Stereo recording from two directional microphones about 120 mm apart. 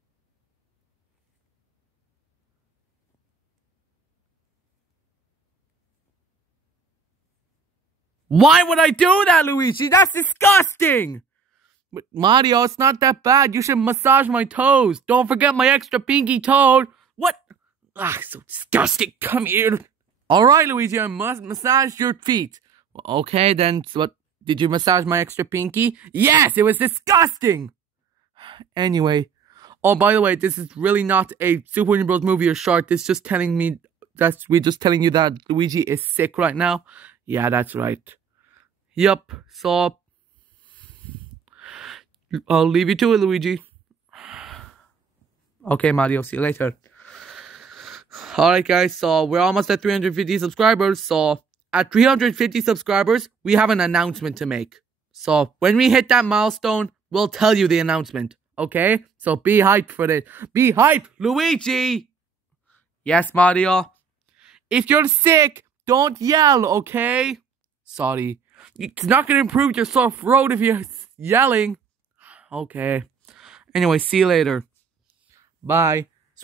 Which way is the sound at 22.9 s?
45° right (ahead or behind).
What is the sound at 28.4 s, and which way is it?
Gasp, 40° right (ahead or behind).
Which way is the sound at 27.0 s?
30° right (ahead or behind).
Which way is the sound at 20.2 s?
35° right (ahead or behind).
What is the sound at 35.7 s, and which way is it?
Speech, 20° right (ahead or behind).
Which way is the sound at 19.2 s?
15° right (ahead or behind).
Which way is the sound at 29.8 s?
15° right (ahead or behind).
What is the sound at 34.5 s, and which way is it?
Speech, 35° right (ahead or behind).